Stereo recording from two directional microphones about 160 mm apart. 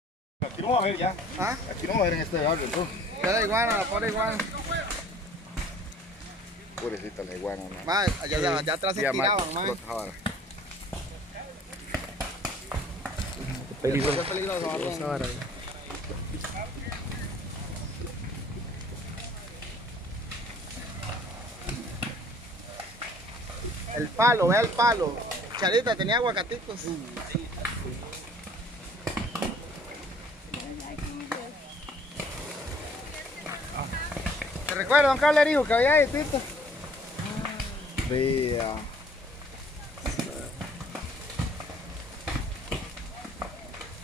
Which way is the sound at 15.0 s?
Centre (ahead or behind).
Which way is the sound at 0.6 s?
35° left (ahead or behind).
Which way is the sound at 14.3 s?
10° left (ahead or behind).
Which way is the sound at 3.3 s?
15° right (ahead or behind).